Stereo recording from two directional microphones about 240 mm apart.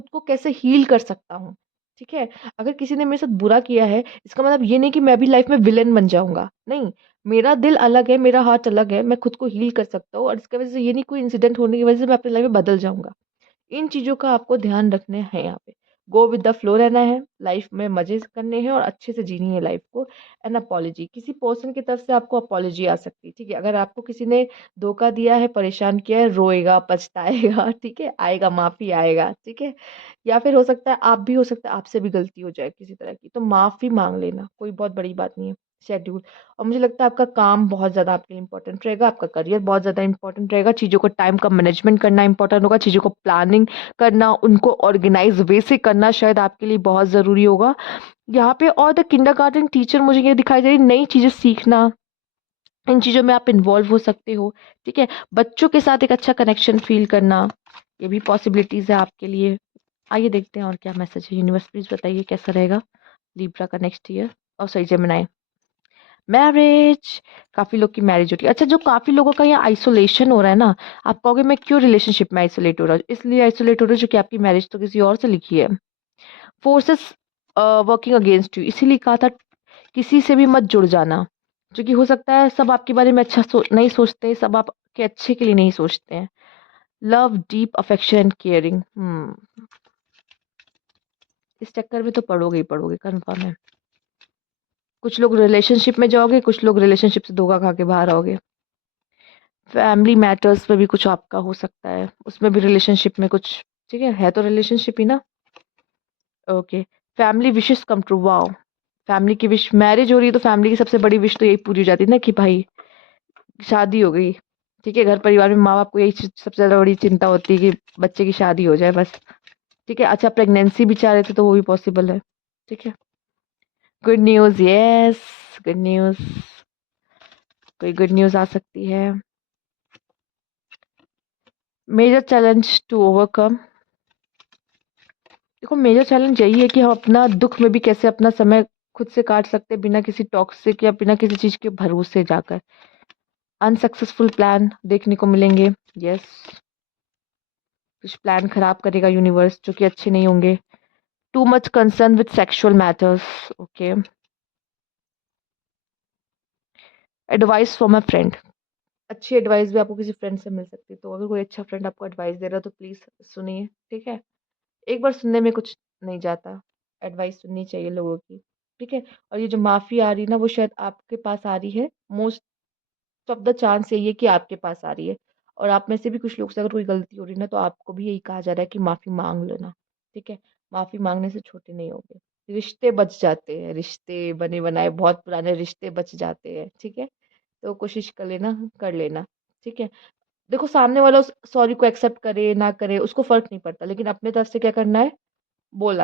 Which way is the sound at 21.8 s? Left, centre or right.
Centre.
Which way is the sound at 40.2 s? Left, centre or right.
Centre.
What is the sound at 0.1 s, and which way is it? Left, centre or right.
Speech, right.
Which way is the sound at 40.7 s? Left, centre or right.
Left.